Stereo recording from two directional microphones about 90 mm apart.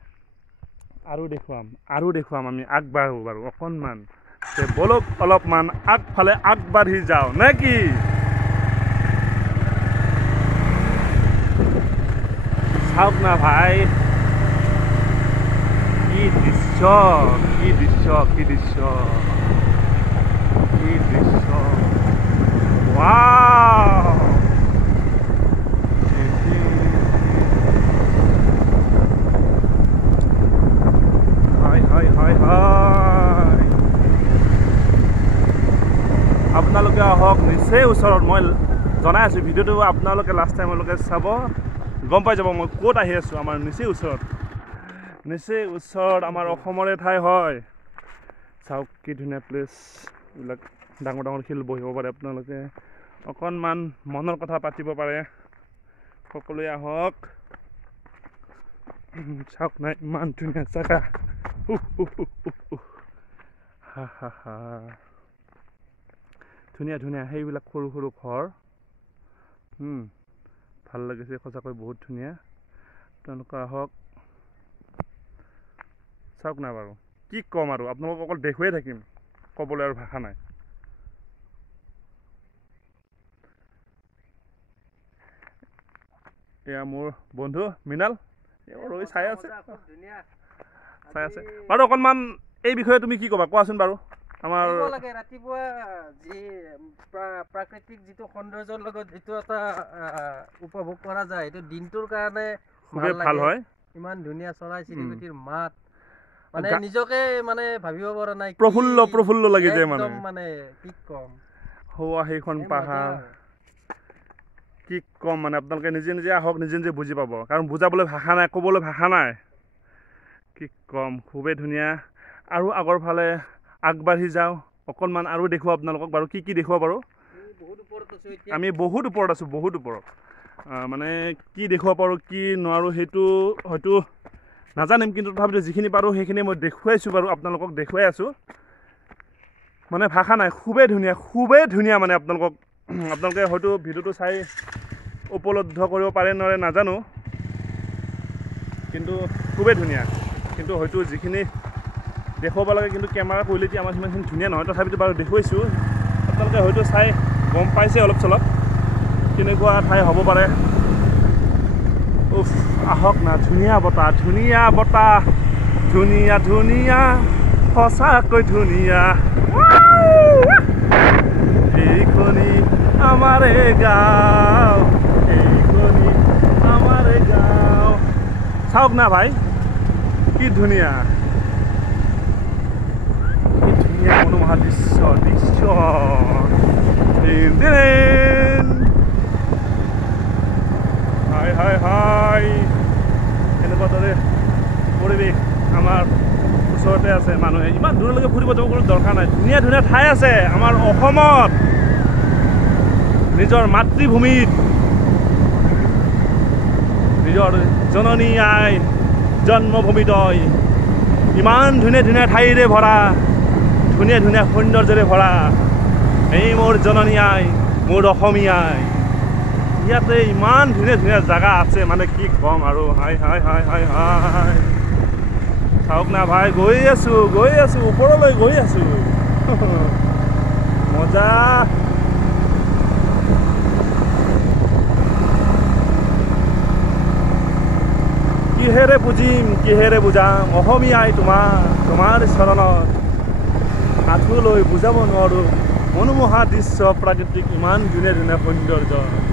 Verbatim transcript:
আৰু দেখুৱাম আৰু দেখুৱাম আমি আগবাঢ়ো বাৰু অকণমান তে বলক অলপমান আগফালে আগবাঢ়ি যাওঁ নে কি চাওক না ভাই কি দৃশ্য কি দৃশ্য কি দৃশ্য কি দৃশ্য ওয়াও হাই হাই হাই হাই আপোনালোকে আহক নিশ্চয় ওচৰত মই জনাই আছোঁ ভিডিঅ'টো আপোনালোকে লাষ্ট টাইমলৈকে চাব গম পাই যাব মই ক'ত আহি আছোঁ আমাৰ নিচেই ওচৰত নিচেই ওচৰত আমাৰ অসমৰে ঠাই হয় চাওক কি ধুনীয়া প্লেচ এইবিলাক ডাঙৰ ডাঙৰ শিল বহিব পাৰে আপোনালোকে অকণমান মনৰ কথা পাতিব পাৰে সকলোৱে আহক চাওক নাই ইমান ধুনীয়া জেগা হা হা হা ধুনীয়া ধুনীয়া সেইবিলাক সৰু সৰু ঘৰ ভাল লাগিছে সঁচাকৈ বহুত ধুনীয়া তেওঁলোকে আহক চাওক না বাৰু কি ক'ম আৰু আপোনালোকক অকল দেখুৱাই থাকিম ক'বলৈ আৰু ভাষা নাই এয়া মোৰ বন্ধু মৃণাল ৰৈ চাই আছে চাই আছে বাৰু অকণমান এই বিষয়ে তুমি কি ক'বা কোৱাচোন বাৰু আমাৰ লাগে ৰাতিপুৱা যি প্ৰাকৃতিক যিটো সৌন্দৰ্যৰ লগত যিটো এটা উপভোগ কৰা যায় এইটো দিনটোৰ কাৰণে খুবেই ভাল হয় ইমান ধুনীয়া চৰাই চিৰিকটিৰ মাত মানে নিজকে মানে ভাবিব পৰা নাই প্ৰফুল্ল প্ৰফুল্ল লাগি যায় মানে মানে কি কম হোৱা সেইখন পাহাৰ কি কম মানে আপোনালোকে নিজে নিজে আহক নিজে নিজে বুজি পাব কাৰণ বুজাবলৈ ভাষা নাই ক'বলৈ ভাষা নাই কি কম খুবেই ধুনীয়া আৰু আগৰ ফালে আগবাঢ়ি যাওঁ অকণমান আৰু দেখুৱাওঁ আপোনালোকক বাৰু কি কি দেখুৱাওঁ বাৰু আমি বহুত ওপৰত আছোঁ বহুত ওপৰত মানে কি দেখুৱাব পাৰোঁ কি নোৱাৰোঁ সেইটো হয়তো নাজানিম কিন্তু তথাপিতো যিখিনি পাৰোঁ সেইখিনি মই দেখুৱাইছোঁ বাৰু আপোনালোকক দেখুৱাই আছোঁ মানে ভাষা নাই খুবেই ধুনীয়া খুবেই ধুনীয়া মানে আপোনালোকক আপোনালোকে হয়তো ভিডিঅ'টো চাই উপলব্ধ কৰিব পাৰে নোৱাৰে নাজানো কিন্তু খুবেই ধুনীয়া কিন্তু হয়তো যিখিনি দেখুৱাব লাগে কিন্তু কেমেৰা কোৱালিটি আমাৰ সিমানখিনি ধুনীয়া নহয় তথাপিতো বাৰু দেখুৱাইছোঁ আপোনালোকে হয়তো চাই গম পাইছে অলপ চলপ কেনেকুৱা ঠাই হ'ব পাৰে উফ আহক না ধুনীয়া বতাহ ধুনীয়া বতাহ ধুনীয়া ধুনীয়া সঁচাকৈ ধুনীয়া এইখনি আমাৰে গাঁও এইখনি আমাৰে গাঁও চাওক না ভাই কি ধুনীয়া কি ধুনীয়া মনোমোহা দৃশ্য দৃশ্য হাই হাই হাই এনেকুৱা দৰে পৰিৱেশ আমাৰ ওচৰতে আছে মানুহে ইমান দূৰলৈকে ফুৰিব যাব কোনো দৰকাৰ নাই ধুনীয়া ধুনীয়া ঠাই আছে আমাৰ অসমত নিজৰ মাতৃভূমিত নিজৰ জননী আই জন্মভূমিত ইমান ধুনীয়া ধুনীয়া ঠাইৰে ভৰা ধুনীয়া ধুনীয়া সৌন্দৰ্যৰে ভৰা এই মোৰ জননী আই মোৰ অসমীয়াই ইয়াতে ইমান ধুনীয়া ধুনীয়া জেগা আছে মানে কি ক'ম আৰু হাই হাই হাই হাই হাই চাওক না ভাই গৈ আছোঁ গৈ আছোঁ ওপৰলৈ গৈ আছোঁ মজা কিহেৰে বুজিম কিহেৰে বুজাম অসমীয়াই তোমাৰ তোমাৰ চৰণত আঁঠুলৈ বুজাব নোৱাৰোঁ মনোমোহা দৃশ্য প্ৰাকৃতিক ইমান ধুনীয়া ধুনীয়া সৌন্দৰ্য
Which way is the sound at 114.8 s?
35° right (ahead or behind).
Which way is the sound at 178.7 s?
55° right (ahead or behind).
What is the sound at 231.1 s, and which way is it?
Speech, 45° left (ahead or behind).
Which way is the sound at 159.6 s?
55° left (ahead or behind).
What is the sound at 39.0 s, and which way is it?
Speech, 50° right (ahead or behind).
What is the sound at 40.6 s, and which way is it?
Speech, 25° right (ahead or behind).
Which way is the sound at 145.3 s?
25° left (ahead or behind).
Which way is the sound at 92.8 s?
50° right (ahead or behind).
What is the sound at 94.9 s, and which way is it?
Speech, centre (ahead or behind).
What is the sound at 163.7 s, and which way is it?
Speech, 35° left (ahead or behind).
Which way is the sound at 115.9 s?
50° right (ahead or behind).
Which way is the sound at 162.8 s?
45° left (ahead or behind).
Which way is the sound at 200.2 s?
15° left (ahead or behind).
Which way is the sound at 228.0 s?
55° left (ahead or behind).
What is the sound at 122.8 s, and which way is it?
A man's voice, 35° right (ahead or behind).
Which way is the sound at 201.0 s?
Centre (ahead or behind).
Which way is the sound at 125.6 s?
35° right (ahead or behind).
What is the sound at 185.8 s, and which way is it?
Speech, 5° right (ahead or behind).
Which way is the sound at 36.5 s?
50° right (ahead or behind).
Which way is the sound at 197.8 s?
20° right (ahead or behind).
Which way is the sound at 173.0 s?
45° right (ahead or behind).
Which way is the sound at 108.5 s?
65° right (ahead or behind).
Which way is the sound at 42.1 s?
5° right (ahead or behind).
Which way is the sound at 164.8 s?
10° left (ahead or behind).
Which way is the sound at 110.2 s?
15° right (ahead or behind).